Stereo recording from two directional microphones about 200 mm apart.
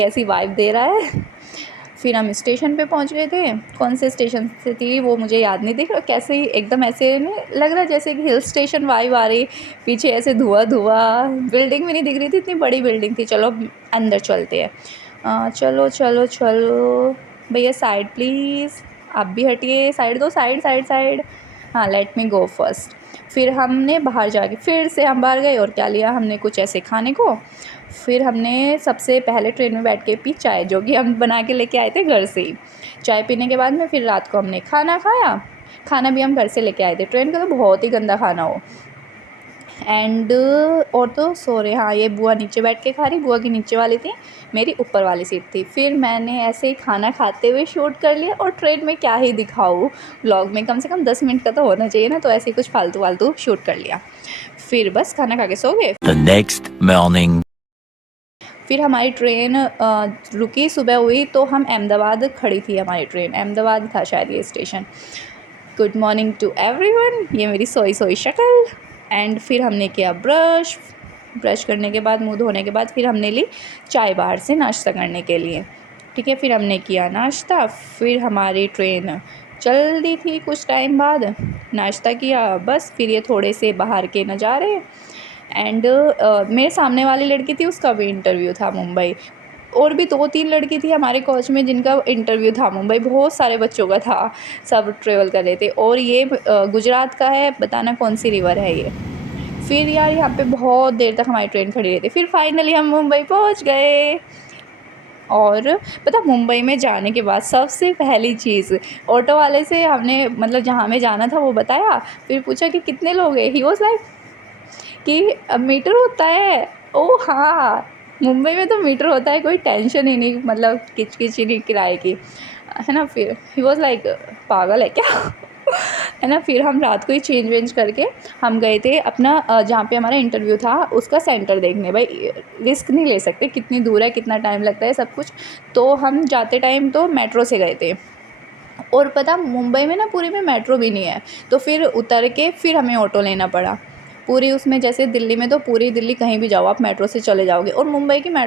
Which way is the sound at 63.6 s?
25° right (ahead or behind).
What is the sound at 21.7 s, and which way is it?
A woman's voice, 25° right (ahead or behind).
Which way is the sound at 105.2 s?
25° right (ahead or behind).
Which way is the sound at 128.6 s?
35° right (ahead or behind).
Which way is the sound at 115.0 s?
25° right (ahead or behind).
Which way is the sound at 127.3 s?
25° right (ahead or behind).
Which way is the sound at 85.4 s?
30° right (ahead or behind).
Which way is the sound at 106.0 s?
25° right (ahead or behind).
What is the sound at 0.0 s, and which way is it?
A woman's voice, 25° right (ahead or behind).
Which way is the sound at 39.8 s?
25° right (ahead or behind).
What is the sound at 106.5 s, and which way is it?
A woman's voice, 35° right (ahead or behind).